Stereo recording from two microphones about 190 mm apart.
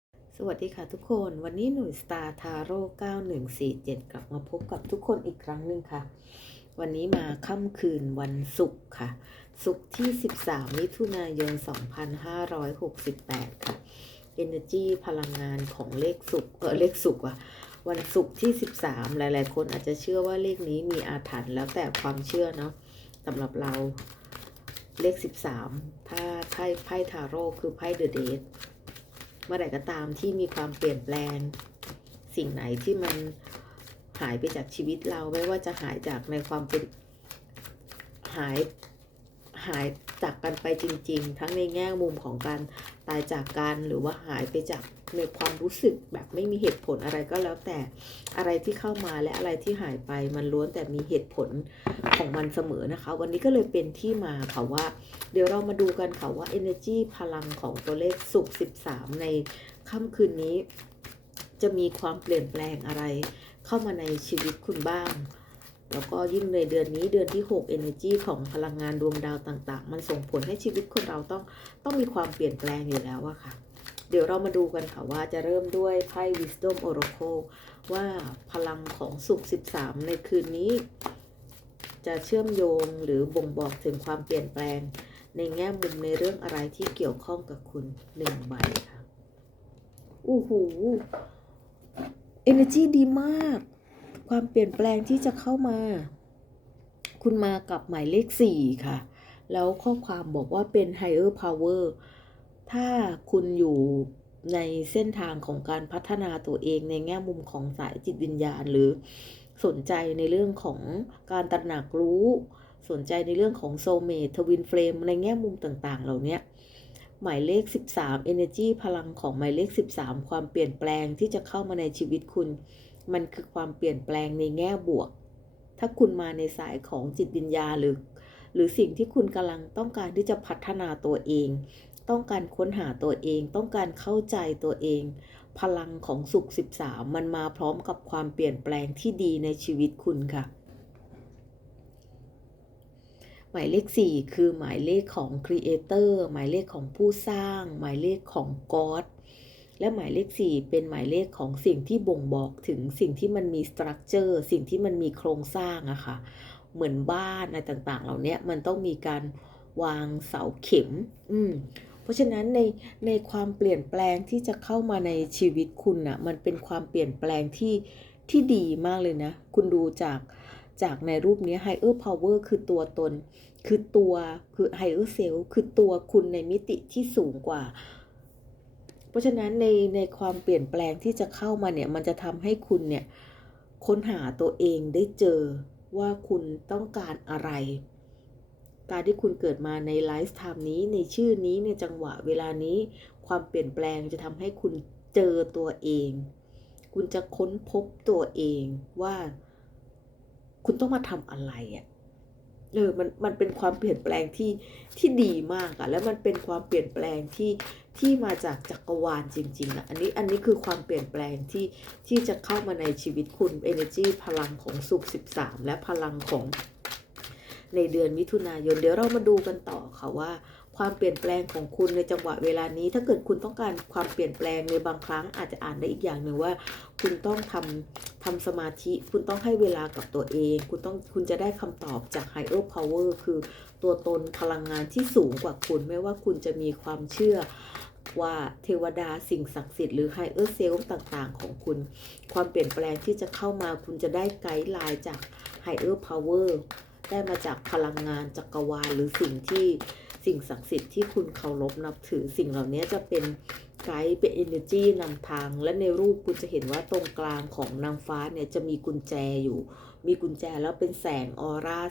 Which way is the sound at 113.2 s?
Centre (ahead or behind).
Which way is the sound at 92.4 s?
5° left (ahead or behind).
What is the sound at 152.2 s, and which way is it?
A woman's voice, 10° left (ahead or behind).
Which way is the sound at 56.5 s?
Centre (ahead or behind).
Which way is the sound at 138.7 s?
40° left (ahead or behind).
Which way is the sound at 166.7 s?
5° left (ahead or behind).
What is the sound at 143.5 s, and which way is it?
A woman's voice, centre (ahead or behind).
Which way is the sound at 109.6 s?
5° left (ahead or behind).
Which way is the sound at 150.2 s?
45° left (ahead or behind).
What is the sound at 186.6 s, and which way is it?
Speech, centre (ahead or behind).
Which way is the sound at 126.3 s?
40° left (ahead or behind).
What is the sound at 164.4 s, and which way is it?
A woman's voice, centre (ahead or behind).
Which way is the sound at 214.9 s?
5° left (ahead or behind).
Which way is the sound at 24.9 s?
Centre (ahead or behind).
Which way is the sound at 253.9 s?
Centre (ahead or behind).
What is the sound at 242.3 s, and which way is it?
Speech, 5° left (ahead or behind).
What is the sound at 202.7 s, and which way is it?
A woman's voice, 5° right (ahead or behind).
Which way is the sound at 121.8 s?
40° left (ahead or behind).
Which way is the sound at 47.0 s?
10° left (ahead or behind).